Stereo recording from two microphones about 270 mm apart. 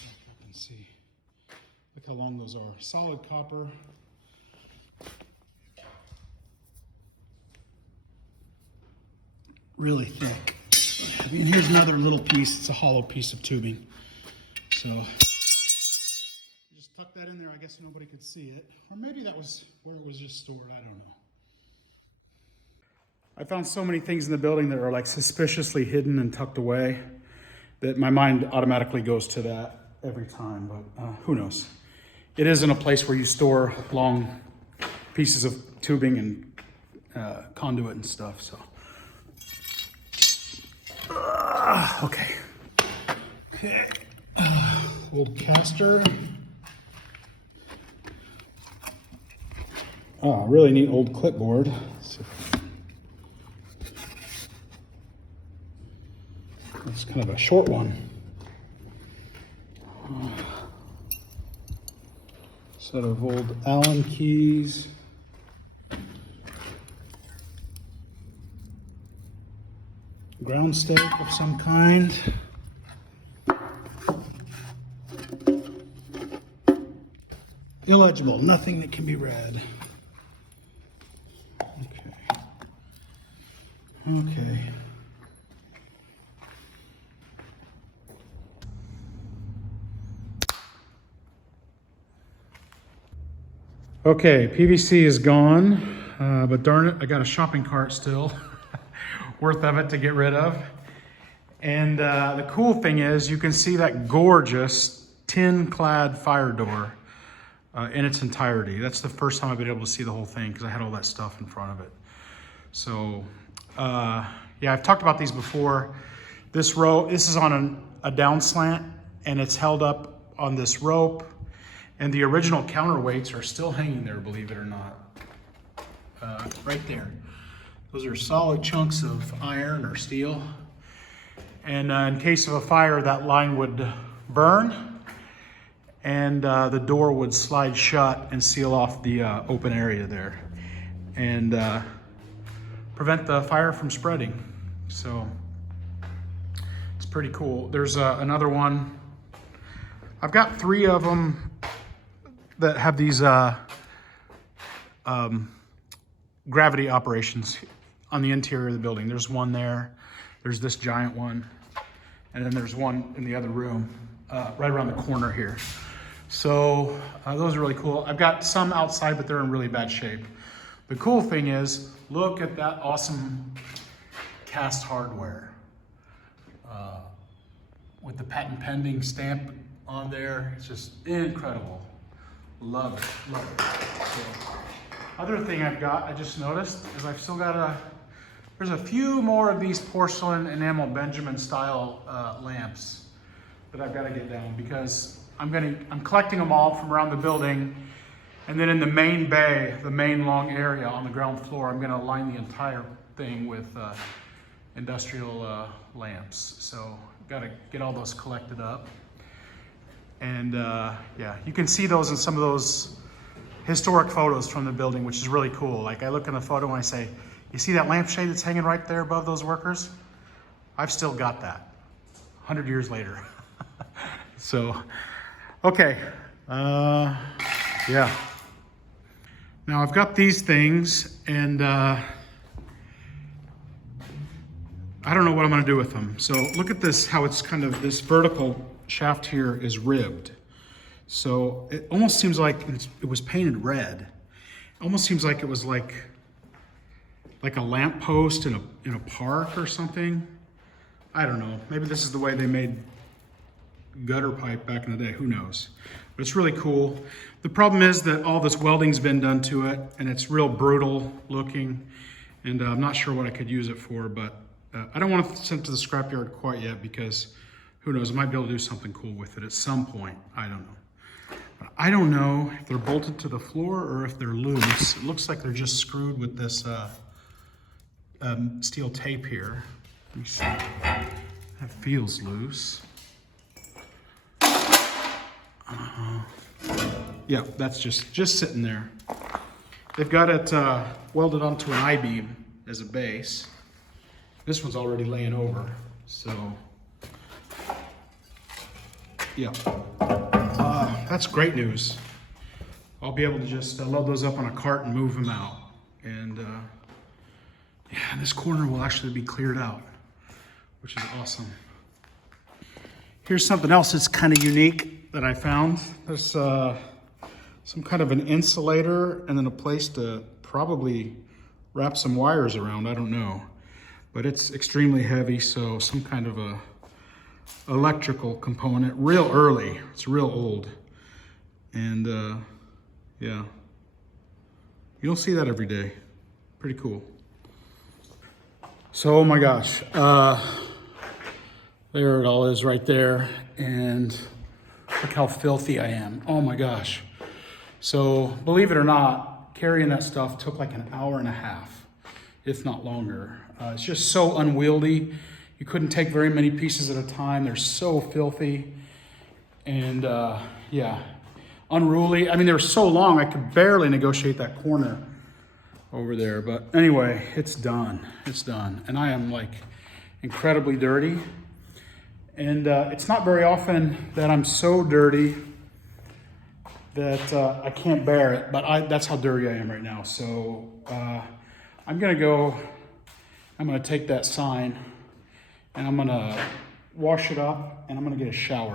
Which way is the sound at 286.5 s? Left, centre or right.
Centre.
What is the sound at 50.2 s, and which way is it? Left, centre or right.
Speech, centre.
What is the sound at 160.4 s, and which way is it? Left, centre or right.
Speech, centre.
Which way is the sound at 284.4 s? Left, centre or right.
Centre.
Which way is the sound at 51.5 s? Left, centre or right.
Centre.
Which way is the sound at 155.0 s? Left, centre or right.
Centre.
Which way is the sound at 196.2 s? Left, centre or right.
Centre.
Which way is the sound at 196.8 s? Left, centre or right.
Centre.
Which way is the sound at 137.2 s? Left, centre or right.
Centre.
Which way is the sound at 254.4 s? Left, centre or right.
Centre.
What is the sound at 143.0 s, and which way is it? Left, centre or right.
Speech, centre.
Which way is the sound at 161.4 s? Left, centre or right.
Centre.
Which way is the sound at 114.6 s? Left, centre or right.
Centre.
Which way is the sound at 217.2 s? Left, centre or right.
Centre.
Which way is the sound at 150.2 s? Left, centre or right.
Centre.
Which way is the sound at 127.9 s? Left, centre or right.
Centre.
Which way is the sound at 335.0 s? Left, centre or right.
Centre.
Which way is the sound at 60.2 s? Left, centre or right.
Centre.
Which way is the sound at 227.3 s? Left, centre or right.
Centre.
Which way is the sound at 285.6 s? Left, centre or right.
Centre.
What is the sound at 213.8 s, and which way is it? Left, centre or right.
Speech, centre.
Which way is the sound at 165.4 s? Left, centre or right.
Centre.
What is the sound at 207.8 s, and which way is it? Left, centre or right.
Speech, centre.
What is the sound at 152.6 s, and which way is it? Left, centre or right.
Speech, centre.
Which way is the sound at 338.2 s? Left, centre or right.
Centre.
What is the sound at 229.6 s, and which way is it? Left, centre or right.
A man's voice, centre.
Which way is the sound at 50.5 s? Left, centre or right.
Centre.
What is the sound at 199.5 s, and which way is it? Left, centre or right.
A man's voice, centre.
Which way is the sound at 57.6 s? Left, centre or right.
Centre.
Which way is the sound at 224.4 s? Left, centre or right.
Centre.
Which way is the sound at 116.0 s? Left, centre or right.
Centre.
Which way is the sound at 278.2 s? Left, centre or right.
Centre.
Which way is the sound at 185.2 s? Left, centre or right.
Centre.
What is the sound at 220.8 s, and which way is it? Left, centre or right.
Speech, centre.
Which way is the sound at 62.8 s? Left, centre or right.
Centre.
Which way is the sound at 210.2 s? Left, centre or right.
Centre.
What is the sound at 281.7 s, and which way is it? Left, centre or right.
Speech, centre.